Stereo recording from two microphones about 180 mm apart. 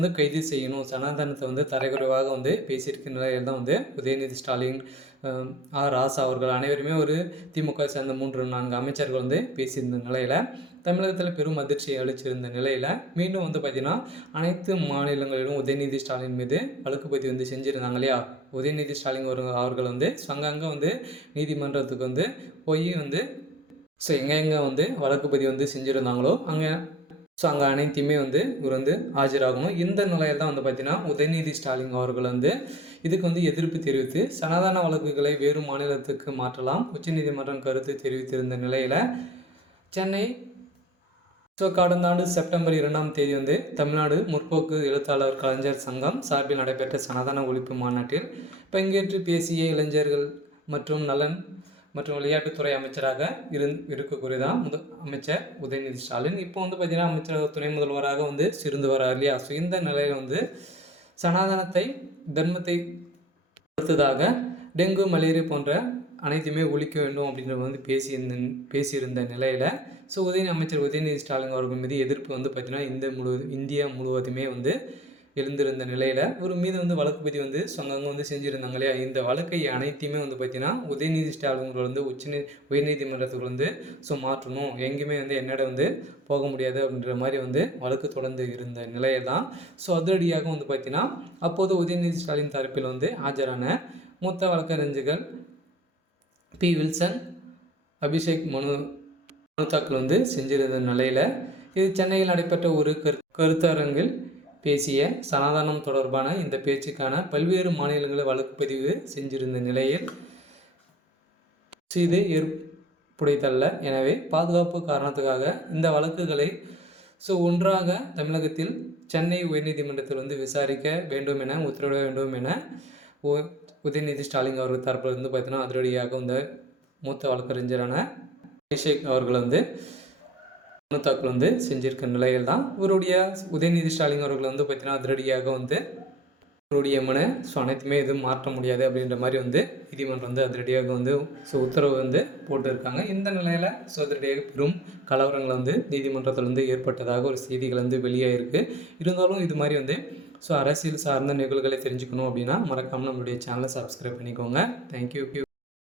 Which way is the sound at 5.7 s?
35° right (ahead or behind).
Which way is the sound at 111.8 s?
35° right (ahead or behind).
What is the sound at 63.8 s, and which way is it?
A man's voice, 35° right (ahead or behind).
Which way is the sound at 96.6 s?
35° right (ahead or behind).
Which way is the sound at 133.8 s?
35° right (ahead or behind).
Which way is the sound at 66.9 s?
35° right (ahead or behind).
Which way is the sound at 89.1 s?
35° right (ahead or behind).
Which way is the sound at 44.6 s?
35° right (ahead or behind).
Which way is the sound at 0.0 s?
35° right (ahead or behind).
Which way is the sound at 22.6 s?
35° right (ahead or behind).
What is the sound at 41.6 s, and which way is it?
Speech, 35° right (ahead or behind).